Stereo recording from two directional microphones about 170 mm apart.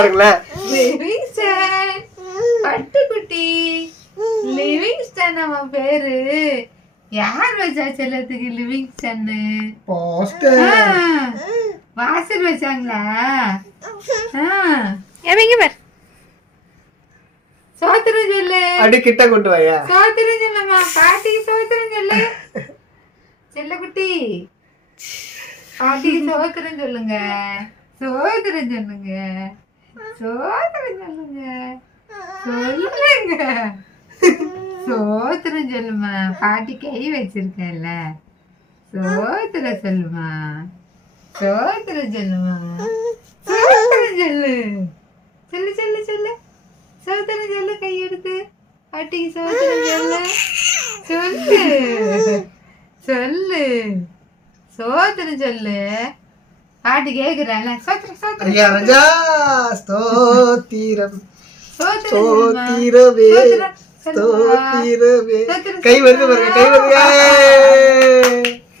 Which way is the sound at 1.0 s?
20° left (ahead or behind).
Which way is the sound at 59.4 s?
25° right (ahead or behind).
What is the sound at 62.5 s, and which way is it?
Babbling, 15° left (ahead or behind).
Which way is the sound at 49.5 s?
25° right (ahead or behind).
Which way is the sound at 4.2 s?
30° right (ahead or behind).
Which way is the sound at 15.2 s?
10° right (ahead or behind).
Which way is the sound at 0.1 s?
10° right (ahead or behind).